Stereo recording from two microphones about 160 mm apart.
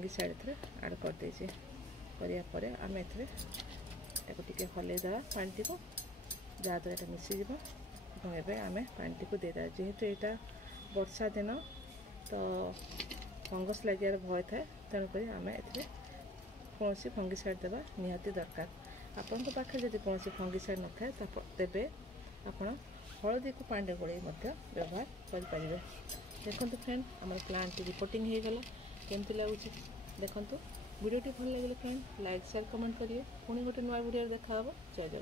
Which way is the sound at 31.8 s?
45° right (ahead or behind).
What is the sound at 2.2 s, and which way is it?
Speech, 50° right (ahead or behind).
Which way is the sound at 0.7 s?
60° right (ahead or behind).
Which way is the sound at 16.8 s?
50° right (ahead or behind).